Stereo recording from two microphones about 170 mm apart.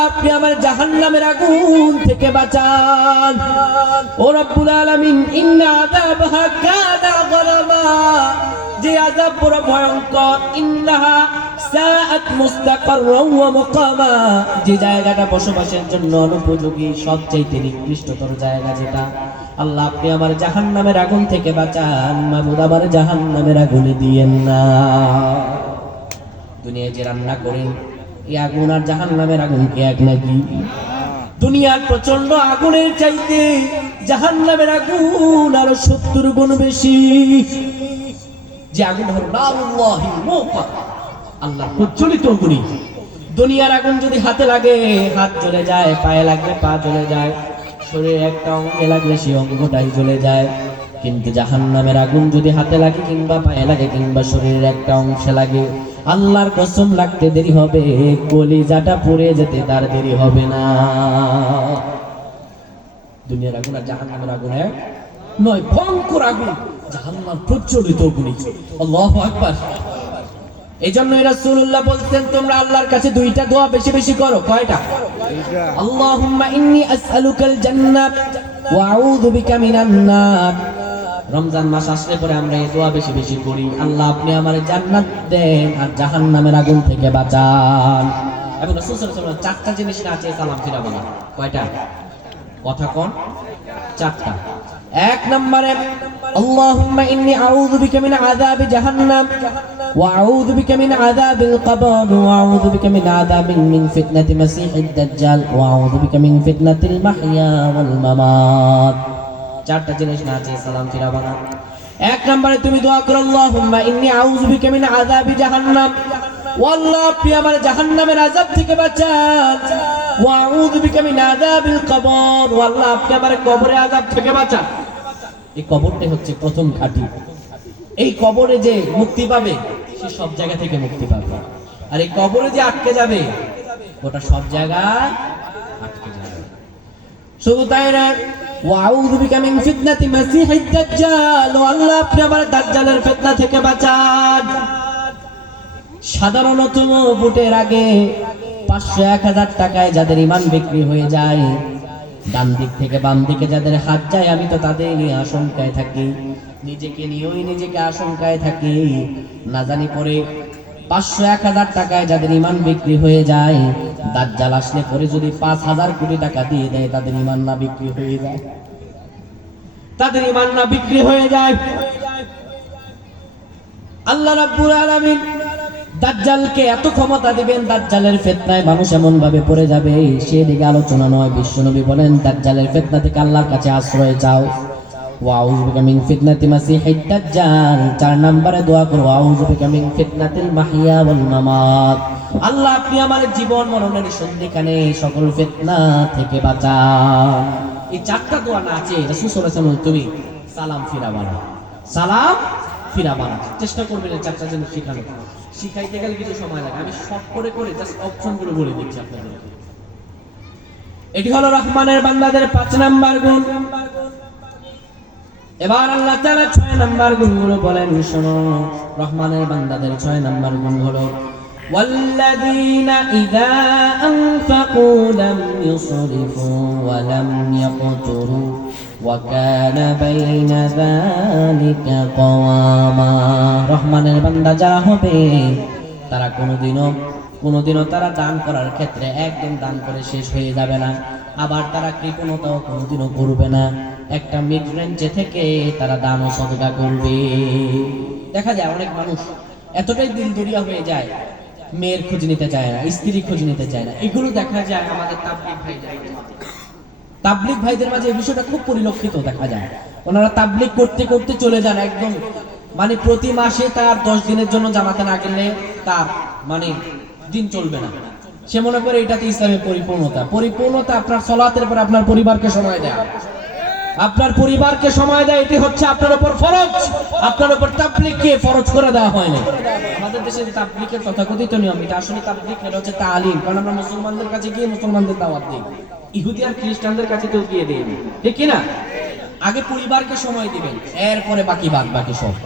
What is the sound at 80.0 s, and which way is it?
Mantra, 55° right (ahead or behind).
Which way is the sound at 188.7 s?
50° right (ahead or behind).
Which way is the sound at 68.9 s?
55° right (ahead or behind).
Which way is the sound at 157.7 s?
50° right (ahead or behind).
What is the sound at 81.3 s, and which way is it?
Speech, 55° right (ahead or behind).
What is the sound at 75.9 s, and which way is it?
Speech, 55° right (ahead or behind).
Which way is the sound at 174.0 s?
50° right (ahead or behind).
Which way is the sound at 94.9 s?
55° right (ahead or behind).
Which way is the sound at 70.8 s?
55° right (ahead or behind).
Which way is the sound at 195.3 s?
50° right (ahead or behind).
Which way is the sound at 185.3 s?
55° right (ahead or behind).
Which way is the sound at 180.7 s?
50° right (ahead or behind).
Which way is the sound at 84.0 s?
55° right (ahead or behind).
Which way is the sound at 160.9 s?
50° right (ahead or behind).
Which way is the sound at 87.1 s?
55° right (ahead or behind).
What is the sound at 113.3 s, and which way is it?
A man's voice, 50° right (ahead or behind).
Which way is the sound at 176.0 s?
50° right (ahead or behind).